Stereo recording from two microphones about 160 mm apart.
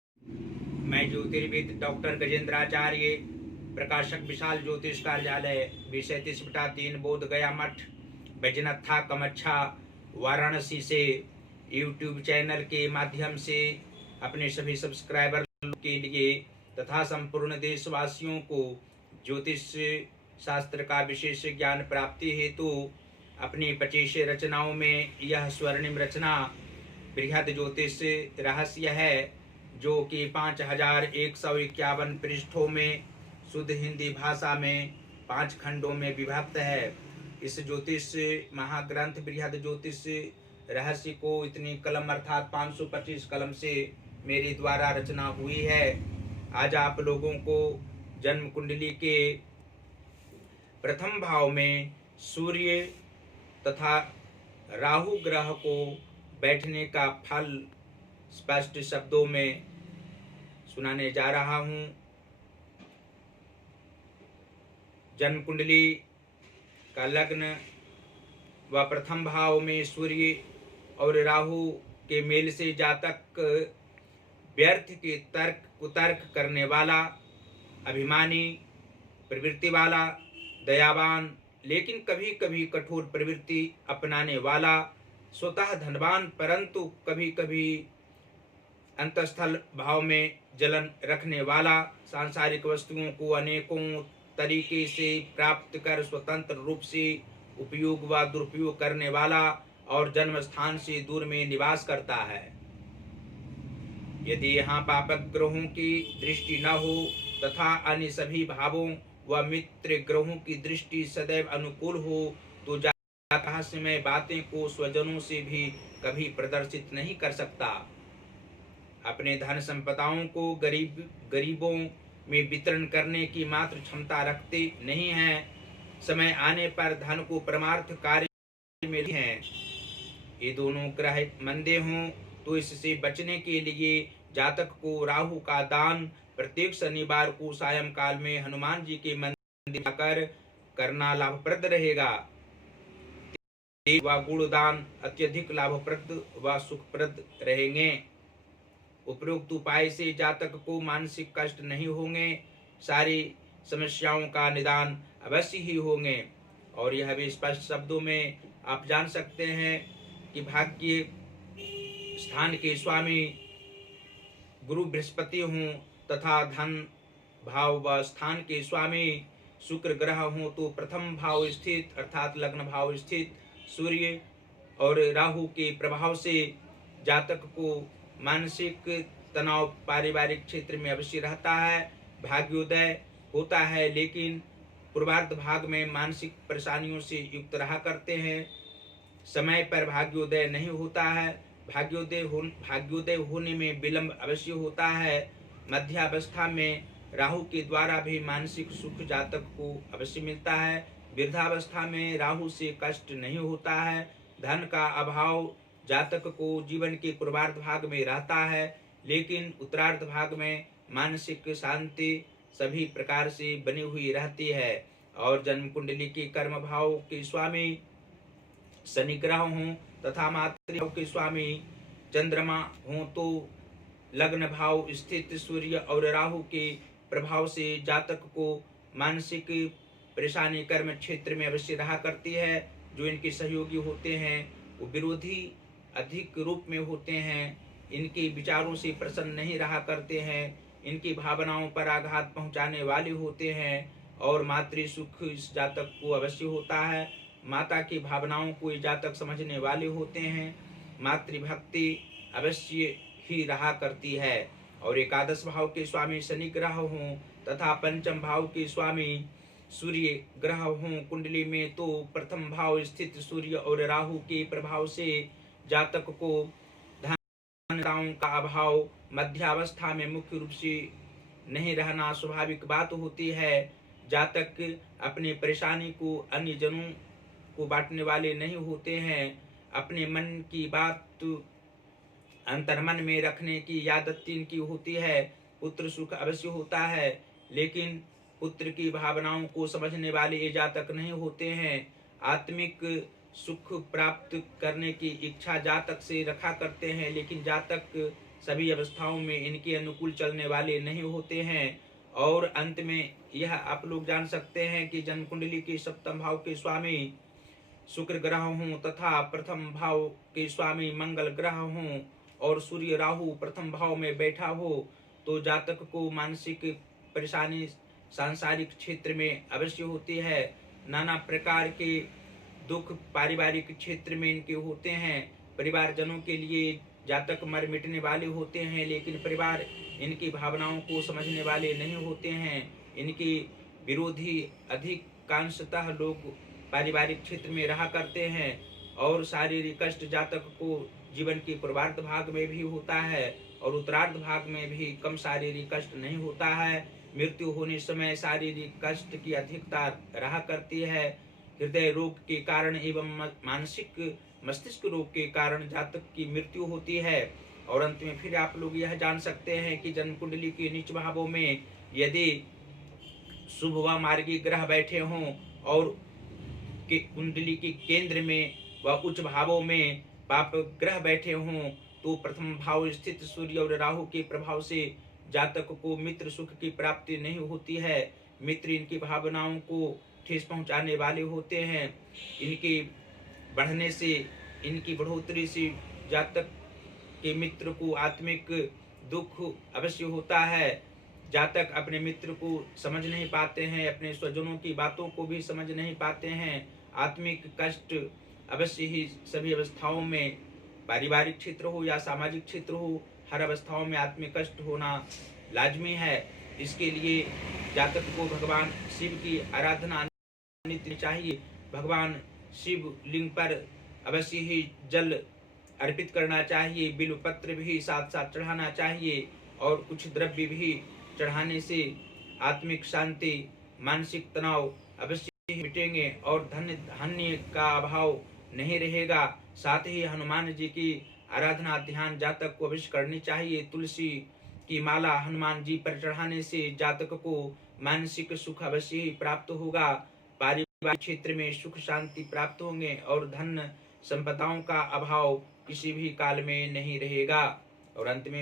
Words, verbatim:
मैं ज्योतिर्विद डॉक्टर गजेंद्राचार्य, प्रकाशक विशाल ज्योतिष कार्यालय, बी सैंतीस बटा तीन बोध गया मठ, बैजनाथा कमच्छा, वाराणसी से यूट्यूब चैनल के माध्यम से अपने सभी सब्सक्राइबर के लिए तथा संपूर्ण देशवासियों को ज्योतिष शास्त्र का विशेष ज्ञान प्राप्ति हेतु अपनी पच्चीस रचनाओं में यह स्वर्णिम रचना बृहद ज्योतिष रहस्य है, जो कि पाँच हजार एक सौ इक्यावन पृष्ठों में शुद्ध हिंदी भाषा में पांच खंडों में विभक्त है। इस ज्योतिष महाग्रंथ बृहद ज्योतिष रहस्य को इतनी कलम अर्थात पाँच सौ पच्चीस कलम से मेरे द्वारा रचना हुई है। आज आप लोगों को जन्म कुंडली के प्रथम भाव में सूर्य तथा राहु ग्रह को बैठने का फल स्पष्ट शब्दों में सुनाने जा रहा हूँ। जन्म कुंडली का लग्न व प्रथम भाव में सूर्य और राहु के मेल से जातक व्यर्थ के तर्क कुतर्क करने वाला, अभिमानी प्रवृत्ति वाला, दयावान लेकिन कभी कभी कठोर प्रवृत्ति अपनाने वाला, स्वतः धनवान परंतु कभी कभी अंतस्थल भाव में जलन रखने वाला, सांसारिक वस्तुओं को अनेकों तरीके से प्राप्त कर स्वतंत्र रूप से उपयोग व दुरुपयोग करने वाला और जन्म स्थान से दूर में निवास करता है। यदि यहाँ पापक ग्रहों की दृष्टि न हो तथा अन्य सभी भावों व मित्र ग्रहों की दृष्टि सदैव अनुकूल हो तो रहस्यमय बातें को स्वजनों से भी कभी प्रदर्शित नहीं कर सकता। अपने धन संपदाओं को गरीब गरीबों में वितरण करने की मात्र क्षमता रखते नहीं हैं। समय आने पर धन को परमार्थ कार्य में हैं। ये दोनों ग्रह मंदे हों तो इससे बचने के लिए जातक को राहु का दान प्रत्येक शनिवार को सायंकाल में हनुमान जी के मंदिर जाकर करना लाभप्रद रहेगा। तेल व गुड़ दान अत्यधिक लाभप्रद व सुखप्रद रहेंगे। उपरोक्त उपाय से जातक को मानसिक कष्ट नहीं होंगे, सारी समस्याओं का निदान अवश्य ही होंगे। और यह भी स्पष्ट शब्दों में आप जान सकते हैं कि भाग्य स्थान के स्वामी गुरु बृहस्पति हों तथा धन भाव व स्थान के स्वामी शुक्र ग्रह हों तो प्रथम भाव स्थित अर्थात लग्न भाव स्थित सूर्य और राहु के प्रभाव से जातक को मानसिक तनाव पारिवारिक क्षेत्र में अवश्य रहता है। भाग्योदय होता है लेकिन पूर्वार्ध भाग में मानसिक परेशानियों से युक्त रहा करते हैं। समय पर भाग्योदय नहीं होता है। भाग्योदय हो भाग्योदय होने में विलंब अवश्य होता है। मध्यावस्था में राहु के द्वारा भी मानसिक सुख जातक को अवश्य मिलता है। वृद्धावस्था में राहु से कष्ट नहीं होता है। धन का अभाव जातक को जीवन के पूर्वार्ध भाग में रहता है लेकिन उत्तरार्ध भाग में मानसिक शांति सभी प्रकार से बनी हुई रहती है। और जन्म कुंडली के कर्म भाव के स्वामी शनि ग्रह हों तथा मातृभाव के स्वामी चंद्रमा हों तो लग्न भाव स्थित सूर्य और राहु के प्रभाव से जातक को मानसिक परेशानी कर्म क्षेत्र में अवश्य रहा करती है। जो इनके सहयोगी होते हैं वो विरोधी अधिक रूप में होते हैं, इनके विचारों से प्रसन्न नहीं रहा करते हैं, इनकी भावनाओं पर आघात पहुंचाने वाले होते हैं और मातृ सुख इस जातक को अवश्य होता है। माता की भावनाओं को ये जातक समझने वाले होते हैं। मातृभक्ति अवश्य ही रहा करती है। और एकादश भाव के स्वामी शनि ग्रह हों तथा पंचम भाव के स्वामी सूर्य ग्रह हों कुंडली में, तो प्रथम भाव स्थित सूर्य और राहु के प्रभाव से जातक को धनताओं का अभाव, मध्यावस्था में मुख्य रूप से नहीं रहना स्वाभाविक बात होती है। जातक अपनी परेशानी को अन्य जनों को बांटने वाले नहीं होते हैं। अपने मन की बात अंतर्मन में रखने की आदत इनकी होती है। पुत्र सुख अवश्य होता है, लेकिन पुत्र की भावनाओं को समझने वाले ये जातक नहीं होते हैं। आत्मिक सुख प्राप्त करने की इच्छा जातक से रखा करते हैं, लेकिन जातक सभी अवस्थाओं में इनके अनुकूल चलने वाले नहीं होते हैं। और अंत में यह आप लोग जान सकते हैं कि जन्म कुंडली के सप्तम भाव के स्वामी शुक्र ग्रह हों तथा प्रथम भाव के स्वामी मंगल ग्रह हों और सूर्य राहु प्रथम भाव में बैठा हो, तो जातक को मानसिक परेशानी सांसारिक क्षेत्र में अवश्य होती है। नाना प्रकार के दुख पारिवारिक क्षेत्र में इनके होते हैं। परिवारजनों के लिए जातक मर मिटने वाले होते हैं, लेकिन परिवार इनकी भावनाओं को समझने वाले नहीं होते हैं। इनके विरोधी अधिकांशतः लोग पारिवारिक क्षेत्र में रहा करते हैं और शारीरिक कष्ट जातक को जीवन के पूर्वार्ध भाग में भी होता है और उत्तरार्ध भाग में भी कम शारीरिक कष्ट नहीं होता है। मृत्यु होने समय शारीरिक कष्ट की अधिकता रहा करती है। हृदय रोग के कारण एवं मानसिक मस्तिष्क रोग के कारण जातक की मृत्यु होती है। और अंत में फिर आप लोग यह जान सकते हैं कि जन्म कुंडली के नीच भावों में यदि शुभ व मार्गी ग्रह बैठे हों और के कुंडली के केंद्र में व उच्च भावों में पाप ग्रह बैठे हों, तो प्रथम भाव स्थित सूर्य और राहु के प्रभाव से जातक को मित्र सुख की प्राप्ति नहीं होती है। मित्र इनकी भावनाओं को ठेस पहुंचाने वाले होते हैं। इनके बढ़ने से, इनकी बढ़ोतरी से जातक के मित्र को आत्मिक दुख अवश्य होता है। जातक अपने मित्र को समझ नहीं पाते हैं, अपने स्वजनों की बातों को भी समझ नहीं पाते हैं। आत्मिक कष्ट अवश्य ही सभी अवस्थाओं में, पारिवारिक क्षेत्र हो या सामाजिक क्षेत्र हो, हर अवस्थाओं में आत्मिक कष्ट होना लाजमी है। इसके लिए जातक को भगवान शिव की आराधना नित्य चाहिए। भगवान शिव लिंग पर अवश्य ही जल अर्पित करना चाहिए, बिल्व पत्र भी साथ साथ चढ़ाना चाहिए और कुछ द्रव्य भी चढ़ाने से आत्मिक शांति, मानसिक तनाव अवश्य ही मिटेंगे और धन धान्य का अभाव नहीं रहेगा। साथ ही हनुमान जी की आराधना ध्यान जातक को अवश्य करनी चाहिए। तुलसी की माला हनुमान जी पर चढ़ाने से जातक को मानसिक सुख अवश्य ही प्राप्त होगा। पारिवारिक क्षेत्र में सुख शांति प्राप्त होंगे और धन संपदाओं का अभाव किसी भी काल में नहीं रहेगा। और अंत में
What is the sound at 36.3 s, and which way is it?
Speech, 15° right (ahead or behind).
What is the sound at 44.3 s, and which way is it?
Speech, 20° right (ahead or behind).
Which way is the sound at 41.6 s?
15° right (ahead or behind).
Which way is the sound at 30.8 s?
10° right (ahead or behind).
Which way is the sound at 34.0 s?
15° right (ahead or behind).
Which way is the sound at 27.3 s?
10° right (ahead or behind).